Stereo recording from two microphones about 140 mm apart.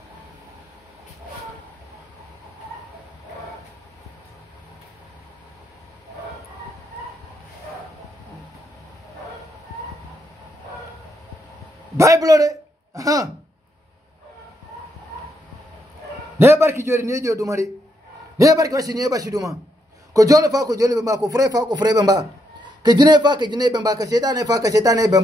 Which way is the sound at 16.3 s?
20° right (ahead or behind).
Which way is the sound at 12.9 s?
25° right (ahead or behind).